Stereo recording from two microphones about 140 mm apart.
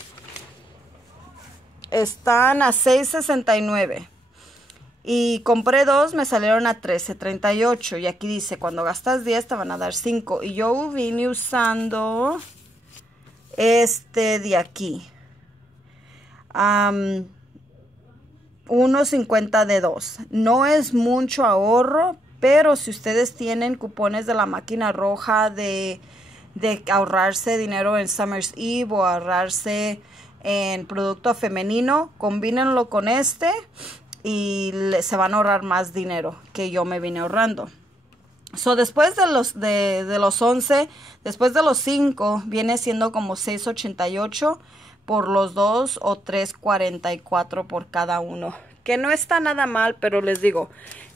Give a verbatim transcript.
están a seis sesenta y nueve. Y compré dos, me salieron a trece treinta y ocho. Y aquí dice, cuando gastas diez te van a dar cinco. Y yo vine usando este de aquí. Um, uno cincuenta de dos. No es mucho ahorro, pero si ustedes tienen cupones de la máquina roja de, de ahorrarse dinero en Summer's Eve o ahorrarse en producto femenino, combínenlo con este y le, se van a ahorrar más dinero que yo me vine ahorrando. So, después de los, de, de los once, después de los cinco, viene siendo como seis ochenta y ocho por los dos o tres cuarenta y cuatro por cada uno. Que no está nada mal, pero les digo,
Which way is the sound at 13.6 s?
Centre (ahead or behind).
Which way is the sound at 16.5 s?
5° right (ahead or behind).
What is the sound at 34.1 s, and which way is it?
Speech, 5° right (ahead or behind).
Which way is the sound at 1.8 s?
25° left (ahead or behind).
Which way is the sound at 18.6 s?
Centre (ahead or behind).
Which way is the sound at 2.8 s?
Centre (ahead or behind).